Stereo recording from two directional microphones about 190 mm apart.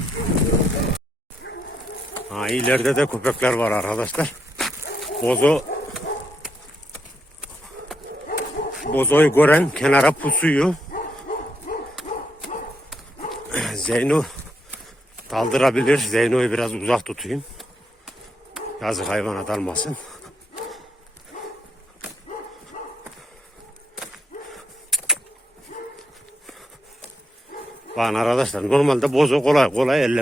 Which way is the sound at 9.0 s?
10° left (ahead or behind).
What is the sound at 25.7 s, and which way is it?
Dog, 40° left (ahead or behind).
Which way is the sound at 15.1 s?
Centre (ahead or behind).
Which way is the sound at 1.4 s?
70° left (ahead or behind).